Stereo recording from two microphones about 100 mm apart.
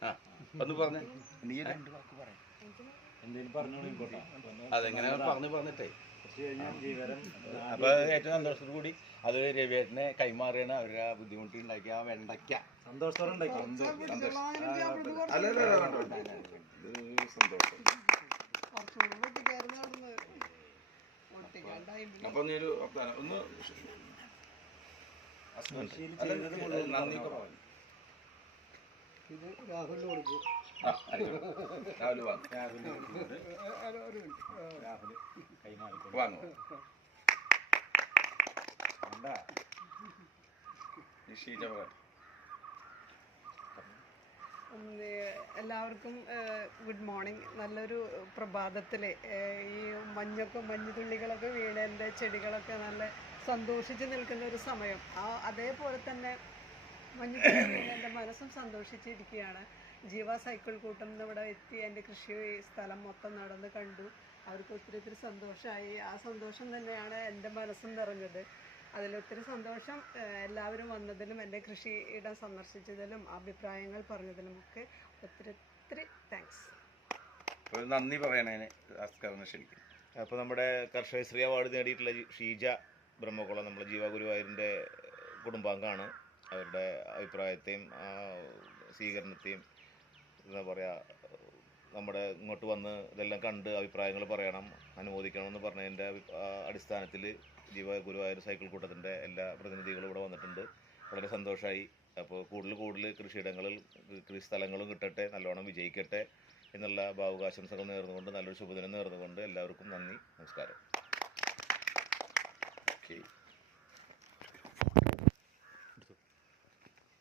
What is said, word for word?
ഒന്ന് പറഞ്ഞേ. അതെങ്ങനെ പറഞ്ഞു പറഞ്ഞിട്ടേ അപ്പൊ ഏറ്റവും സന്തോഷത്തോടു കൂടി അത് രവിയേട്ടനെ കൈമാറിയാണ് അവരുടെ ബുദ്ധിമുട്ടി ഉണ്ടാക്കിയ ആ വെണ്ടയ്ക്ക സന്തോഷത്തോടെ ഉണ്ടാക്കി. സന്തോഷം. അപ്പൊ നീ ഒരു ഒന്ന് നന്ദി ഇത് രാഹുലിന് കൊടുക്കും. രാഹുൽ വാങ്ങും. രാഹുൽ കൈമാറി വാങ്ങും. എല്ലാവർക്കും ഗുഡ് മോർണിംഗ്. നല്ലൊരു പ്രഭാതത്തിൽ ഈ മഞ്ഞൊക്കെ മഞ്ഞുതുള്ളികളൊക്കെ വീണ് എൻ്റെ ചെടികളൊക്കെ നല്ല സന്തോഷിച്ച് നിൽക്കുന്ന ഒരു സമയം. ആ അതേപോലെ തന്നെ മഞ്ഞുതുള്ളി എൻ്റെ മനസ്സും സന്തോഷിച്ചിരിക്കുകയാണ്. ജീവ സൈക്കിൾ കൂട്ടം ഇവിടെ എത്തി എൻ്റെ കൃഷി സ്ഥലം മൊത്തം നടന്ന് കണ്ടു. അവർക്ക് ഒത്തിരി ഒത്തിരി സന്തോഷമായി. ആ സന്തോഷം തന്നെയാണ് എൻ്റെ മനസ്സും നിറഞ്ഞത്. അതിലൊത്തിരി സന്തോഷം. എല്ലാവരും വന്നതിലും എൻ്റെ കൃഷിയിടം സന്ദർശിച്ചതിലും അഭിപ്രായങ്ങൾ പറഞ്ഞതിലും ഒക്കെ ഒത്തിരി ഒത്തിരി താങ്ക്സ്. നന്ദി പറയണേ. ക്ഷണിക്കും. അപ്പോൾ നമ്മുടെ കർഷകശ്രീ അവാർഡ് നേടിയിട്ടുള്ള ഷീജ ബ്രഹ്മകുളം നമ്മുടെ ജീവഗുരുവായൂരിൻ്റെ കുടുംബാംഗമാണ്. അവരുടെ അഭിപ്രായത്തെയും സ്വീകരണത്തെയും എന്താ പറയുക, നമ്മുടെ ഇങ്ങോട്ട് വന്ന് ഇതെല്ലാം കണ്ട് അഭിപ്രായങ്ങൾ പറയണം, അനുമോദിക്കണം എന്ന് പറഞ്ഞതിൻ്റെ അടിസ്ഥാനത്തിൽ ജീവ ഗുരുവായൂർ സൈക്കിൾ കൂട്ടത്തിൻ്റെ എല്ലാ പ്രതിനിധികളും ഇവിടെ വന്നിട്ടുണ്ട്. വളരെ സന്തോഷമായി. അപ്പോൾ കൂടുതൽ കൂടുതൽ കൃഷിയിടങ്ങളിൽ കൃഷി സ്ഥലങ്ങളും കിട്ടട്ടെ, നല്ലോണം വിജയിക്കട്ടെ എന്നുള്ള ഭാവുകാശംസകൾ നേർന്നുകൊണ്ട് നല്ലൊരു ശുഭദിനം നേർന്നുകൊണ്ട് എല്ലാവർക്കും നന്ദി, നമസ്കാരം. ഓക്കെ.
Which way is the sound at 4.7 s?
70° left (ahead or behind).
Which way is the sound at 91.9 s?
35° left (ahead or behind).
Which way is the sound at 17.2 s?
35° left (ahead or behind).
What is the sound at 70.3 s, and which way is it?
Speech, 25° left (ahead or behind).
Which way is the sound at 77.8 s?
15° left (ahead or behind).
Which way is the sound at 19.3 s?
25° left (ahead or behind).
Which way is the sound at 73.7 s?
25° left (ahead or behind).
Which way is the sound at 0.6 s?
60° left (ahead or behind).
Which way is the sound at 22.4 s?
40° left (ahead or behind).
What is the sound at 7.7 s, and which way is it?
A man's voice, 45° left (ahead or behind).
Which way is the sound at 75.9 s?
25° left (ahead or behind).